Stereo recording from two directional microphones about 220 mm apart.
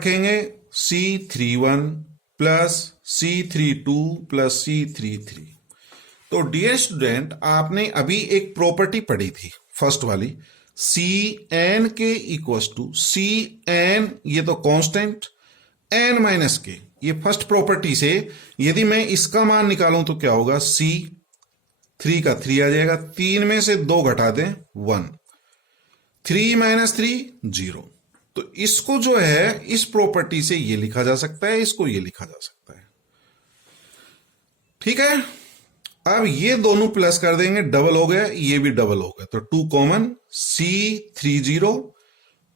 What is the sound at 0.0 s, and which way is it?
Speech, 45° right (ahead or behind).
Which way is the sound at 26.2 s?
50° right (ahead or behind).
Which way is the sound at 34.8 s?
50° right (ahead or behind).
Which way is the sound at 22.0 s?
45° right (ahead or behind).